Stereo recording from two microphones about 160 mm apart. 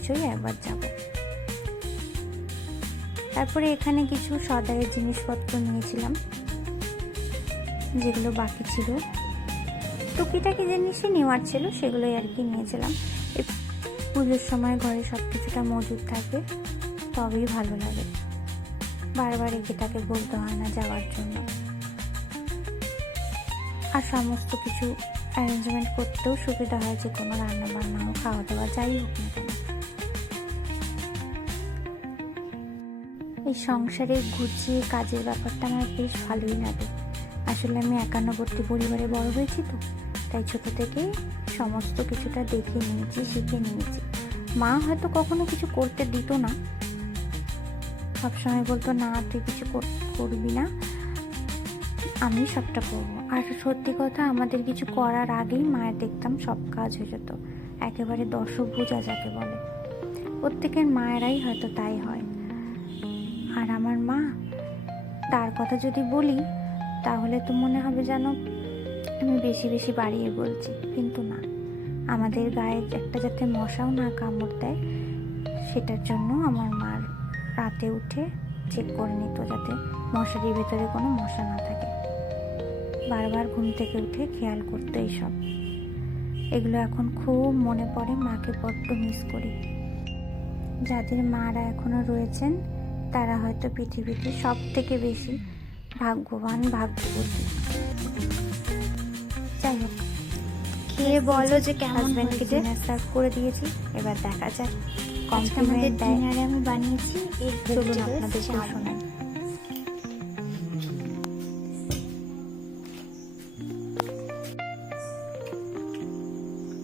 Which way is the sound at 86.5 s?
10° left (ahead or behind).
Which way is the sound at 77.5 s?
10° left (ahead or behind).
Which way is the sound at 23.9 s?
10° left (ahead or behind).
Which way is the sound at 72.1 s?
10° left (ahead or behind).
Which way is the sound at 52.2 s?
10° left (ahead or behind).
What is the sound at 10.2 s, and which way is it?
A woman's voice, 15° left (ahead or behind).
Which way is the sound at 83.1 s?
10° left (ahead or behind).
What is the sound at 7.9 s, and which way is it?
A woman's voice, 15° left (ahead or behind).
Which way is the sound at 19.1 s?
20° left (ahead or behind).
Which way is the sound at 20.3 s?
30° left (ahead or behind).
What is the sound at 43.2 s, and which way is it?
Speech, 15° left (ahead or behind).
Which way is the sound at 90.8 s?
20° left (ahead or behind).